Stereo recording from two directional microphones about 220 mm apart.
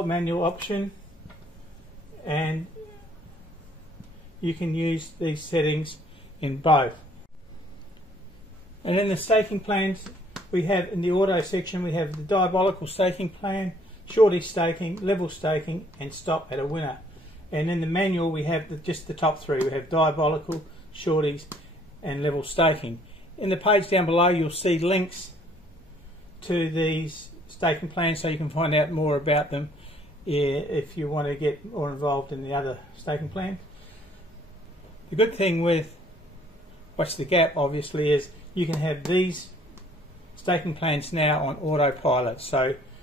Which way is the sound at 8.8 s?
25° left (ahead or behind).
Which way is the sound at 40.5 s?
20° left (ahead or behind).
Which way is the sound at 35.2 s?
30° left (ahead or behind).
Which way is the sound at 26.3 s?
25° left (ahead or behind).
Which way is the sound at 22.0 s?
25° left (ahead or behind).